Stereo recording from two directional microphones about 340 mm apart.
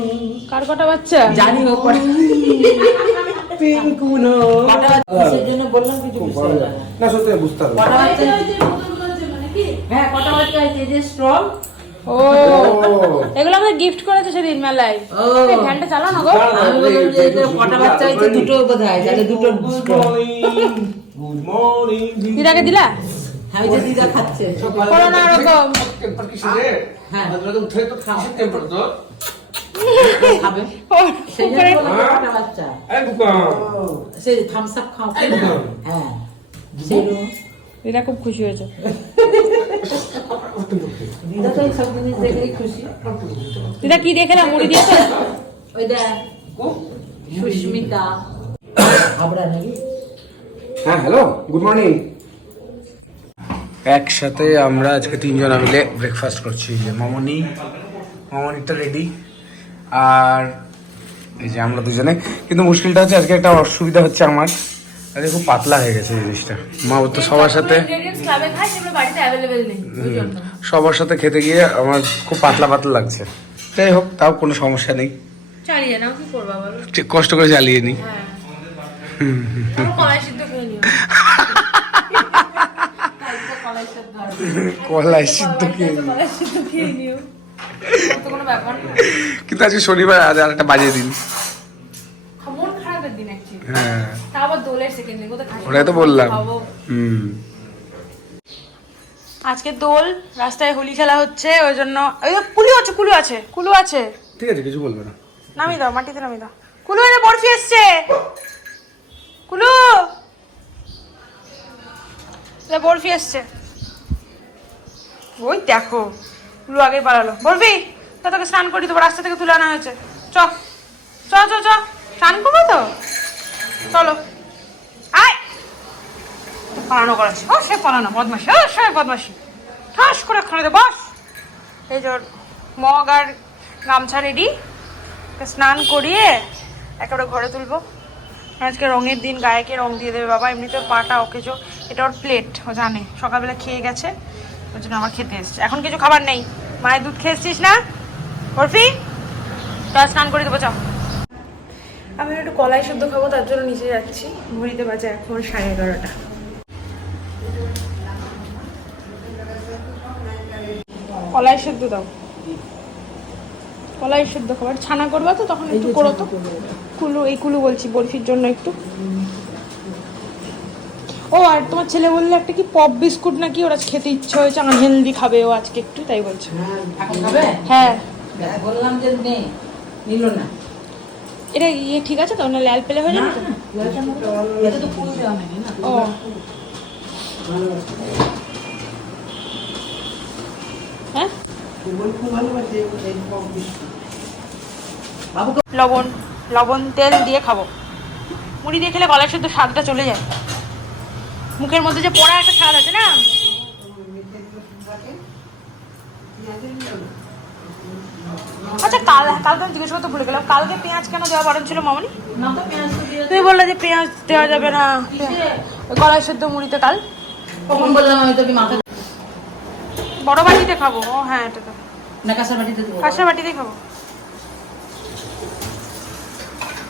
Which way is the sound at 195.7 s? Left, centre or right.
Centre.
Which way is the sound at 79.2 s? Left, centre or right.
Centre.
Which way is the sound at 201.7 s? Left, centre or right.
Centre.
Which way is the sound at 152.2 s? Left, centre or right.
Centre.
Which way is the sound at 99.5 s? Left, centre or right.
Centre.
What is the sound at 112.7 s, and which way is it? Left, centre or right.
A woman's voice, centre.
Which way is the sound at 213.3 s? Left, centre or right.
Centre.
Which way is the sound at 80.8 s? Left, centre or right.
Centre.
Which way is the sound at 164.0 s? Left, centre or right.
Centre.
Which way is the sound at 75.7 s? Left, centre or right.
Left.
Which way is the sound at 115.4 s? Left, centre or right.
Centre.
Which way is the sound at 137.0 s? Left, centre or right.
Centre.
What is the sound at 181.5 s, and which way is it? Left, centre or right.
A woman's voice, centre.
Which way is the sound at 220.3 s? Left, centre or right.
Centre.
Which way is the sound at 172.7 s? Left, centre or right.
Centre.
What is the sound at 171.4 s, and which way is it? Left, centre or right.
A woman's voice, centre.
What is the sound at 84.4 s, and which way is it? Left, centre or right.
Speech, centre.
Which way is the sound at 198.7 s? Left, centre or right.
Centre.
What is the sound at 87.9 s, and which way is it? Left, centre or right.
Speech, centre.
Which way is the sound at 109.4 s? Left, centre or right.
Centre.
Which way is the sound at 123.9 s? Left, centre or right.
Centre.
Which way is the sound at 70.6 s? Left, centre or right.
Centre.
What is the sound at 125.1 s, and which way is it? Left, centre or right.
Dog, centre.